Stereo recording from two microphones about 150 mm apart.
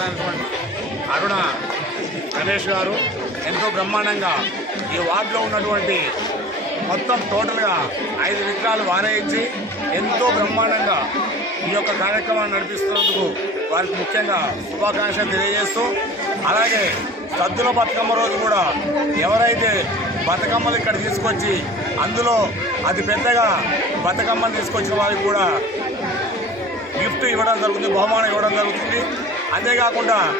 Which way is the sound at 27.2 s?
20° right (ahead or behind).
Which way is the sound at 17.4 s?
20° right (ahead or behind).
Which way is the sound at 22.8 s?
20° right (ahead or behind).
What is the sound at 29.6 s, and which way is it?
Speech, 20° right (ahead or behind).